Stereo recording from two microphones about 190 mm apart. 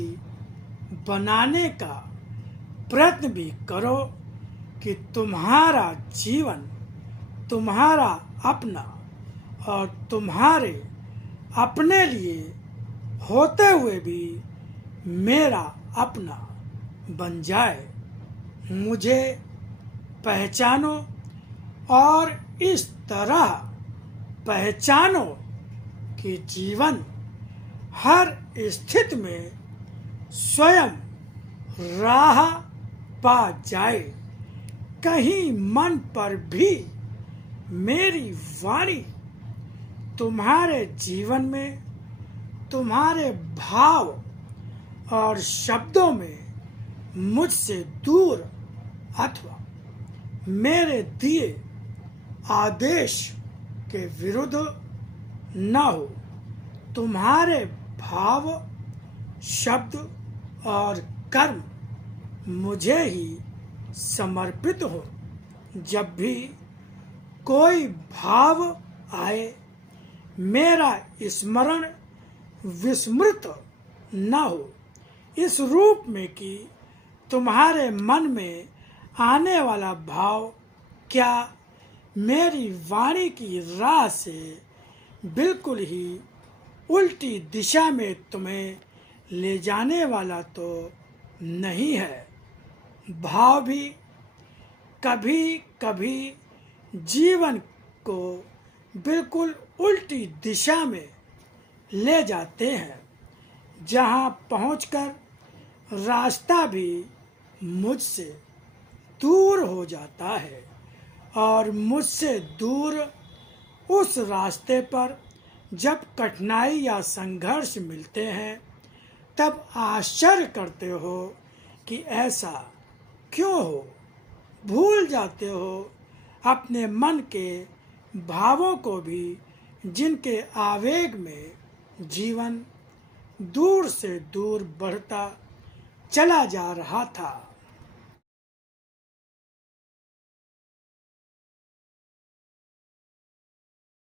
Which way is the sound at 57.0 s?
15° left (ahead or behind).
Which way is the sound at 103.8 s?
15° left (ahead or behind).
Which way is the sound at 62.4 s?
15° left (ahead or behind).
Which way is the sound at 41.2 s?
15° left (ahead or behind).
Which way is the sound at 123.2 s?
15° left (ahead or behind).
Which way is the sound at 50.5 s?
15° left (ahead or behind).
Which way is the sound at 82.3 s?
15° left (ahead or behind).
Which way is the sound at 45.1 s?
15° left (ahead or behind).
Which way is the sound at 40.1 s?
15° left (ahead or behind).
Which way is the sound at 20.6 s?
15° left (ahead or behind).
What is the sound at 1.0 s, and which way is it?
A woman's voice, 20° left (ahead or behind).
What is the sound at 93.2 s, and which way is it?
Speech, 15° left (ahead or behind).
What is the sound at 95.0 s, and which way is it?
Speech, 15° left (ahead or behind).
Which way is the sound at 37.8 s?
15° left (ahead or behind).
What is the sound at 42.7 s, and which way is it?
A woman's voice, 15° left (ahead or behind).